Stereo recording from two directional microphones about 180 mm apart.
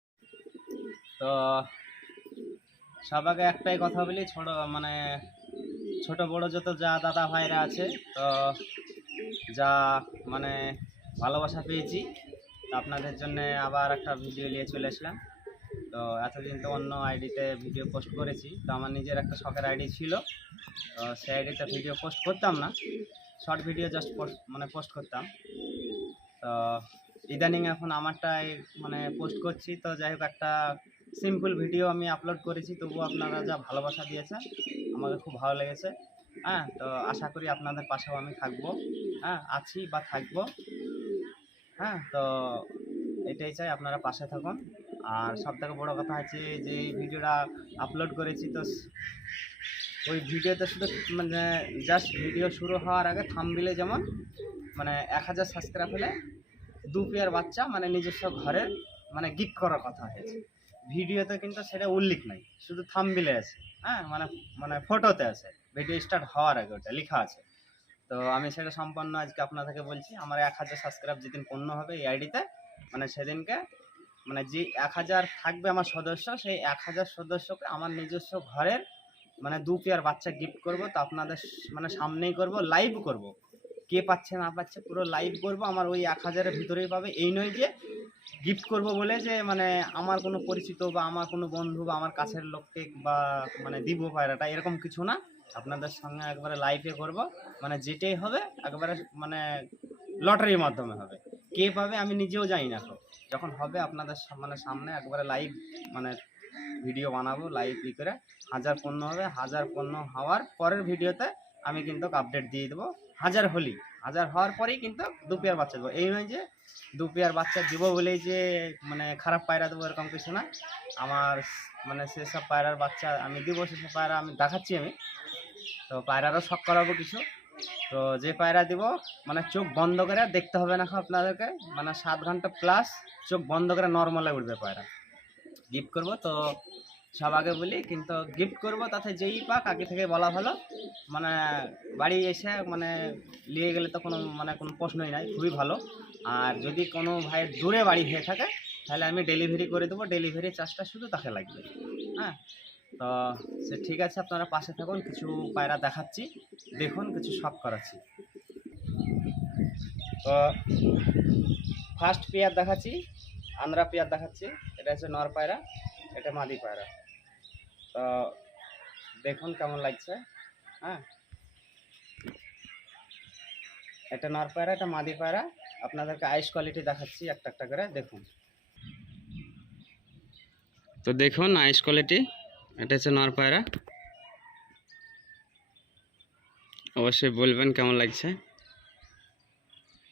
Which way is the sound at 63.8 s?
20° left (ahead or behind).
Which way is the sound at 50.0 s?
10° left (ahead or behind).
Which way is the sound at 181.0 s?
50° left (ahead or behind).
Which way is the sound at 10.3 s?
10° left (ahead or behind).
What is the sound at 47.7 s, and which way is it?
A man's voice, 20° left (ahead or behind).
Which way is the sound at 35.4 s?
15° left (ahead or behind).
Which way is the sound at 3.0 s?
30° left (ahead or behind).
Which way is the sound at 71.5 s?
5° left (ahead or behind).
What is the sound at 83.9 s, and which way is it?
A man's voice, 10° left (ahead or behind).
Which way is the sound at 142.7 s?
20° left (ahead or behind).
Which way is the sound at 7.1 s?
20° left (ahead or behind).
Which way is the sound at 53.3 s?
5° left (ahead or behind).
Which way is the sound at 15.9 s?
15° left (ahead or behind).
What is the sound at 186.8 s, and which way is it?
Speech, 60° left (ahead or behind).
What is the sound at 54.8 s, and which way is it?
A man's voice, 20° left (ahead or behind).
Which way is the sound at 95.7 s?
10° left (ahead or behind).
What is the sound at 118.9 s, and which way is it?
Speech, 25° left (ahead or behind).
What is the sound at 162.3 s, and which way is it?
Speech, 40° left (ahead or behind).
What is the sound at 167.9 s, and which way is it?
Speech, 10° left (ahead or behind).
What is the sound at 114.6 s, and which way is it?
Speech, 25° left (ahead or behind).